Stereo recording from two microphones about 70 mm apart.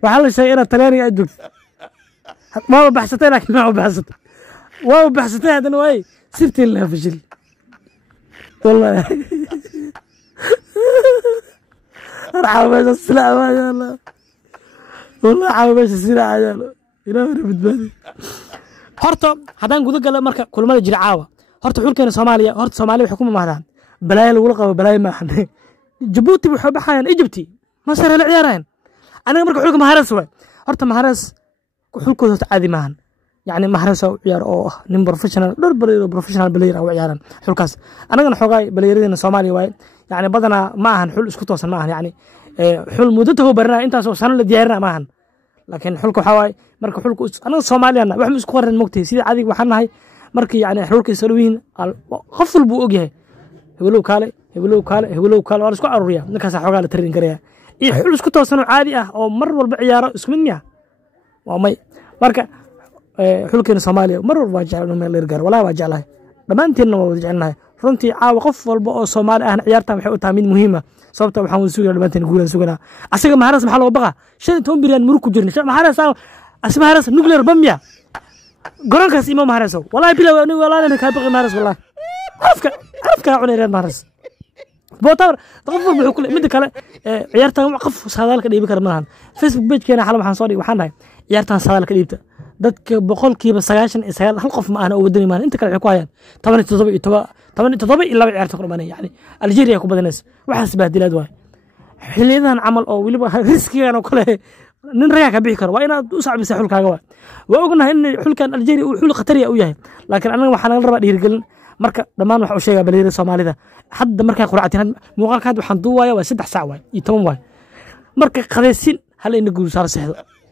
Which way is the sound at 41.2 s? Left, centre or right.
Centre.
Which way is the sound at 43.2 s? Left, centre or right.
Centre.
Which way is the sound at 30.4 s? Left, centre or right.
Left.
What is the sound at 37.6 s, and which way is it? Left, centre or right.
Speech, left.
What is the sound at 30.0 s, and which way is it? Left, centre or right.
A man's voice, left.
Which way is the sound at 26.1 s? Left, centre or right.
Left.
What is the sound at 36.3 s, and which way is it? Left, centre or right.
Speech, left.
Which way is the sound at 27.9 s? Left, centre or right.
Left.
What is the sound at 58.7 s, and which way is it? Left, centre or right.
Speech, left.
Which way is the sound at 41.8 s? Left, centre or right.
Left.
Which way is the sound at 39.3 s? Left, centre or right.
Left.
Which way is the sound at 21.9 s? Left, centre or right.
Left.